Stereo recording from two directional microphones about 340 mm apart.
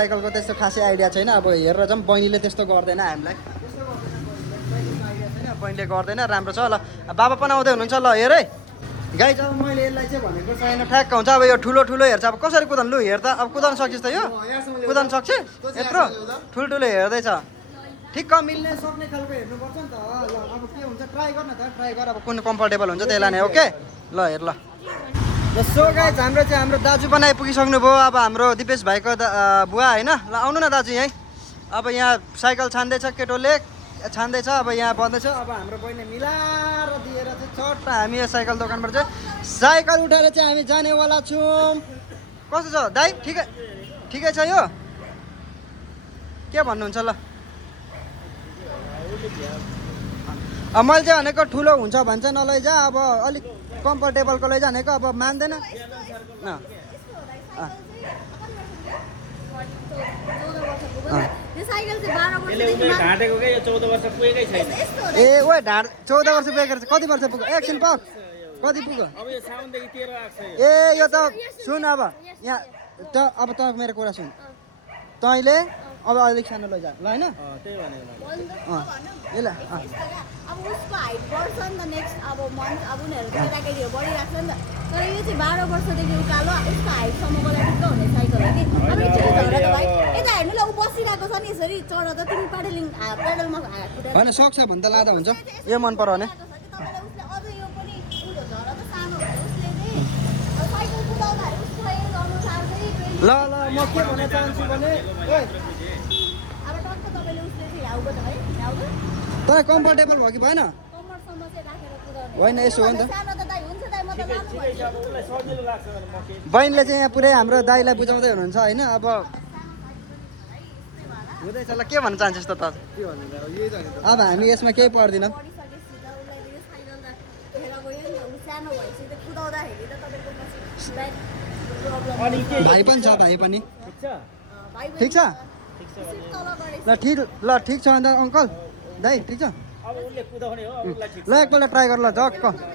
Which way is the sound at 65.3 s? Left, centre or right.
Centre.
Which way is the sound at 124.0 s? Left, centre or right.
Centre.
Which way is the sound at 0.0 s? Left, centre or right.
Centre.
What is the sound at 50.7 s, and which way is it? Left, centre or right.
A man's voice, centre.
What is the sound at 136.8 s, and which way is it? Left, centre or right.
Speech, centre.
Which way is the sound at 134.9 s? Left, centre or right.
Centre.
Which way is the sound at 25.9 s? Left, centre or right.
Centre.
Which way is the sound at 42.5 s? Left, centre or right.
Centre.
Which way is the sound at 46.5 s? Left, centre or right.
Centre.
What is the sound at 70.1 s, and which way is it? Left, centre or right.
A man's voice, centre.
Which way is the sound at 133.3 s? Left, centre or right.
Centre.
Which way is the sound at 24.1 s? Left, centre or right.
Centre.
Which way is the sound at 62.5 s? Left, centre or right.
Right.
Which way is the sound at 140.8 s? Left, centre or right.
Centre.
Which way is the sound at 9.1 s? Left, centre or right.
Centre.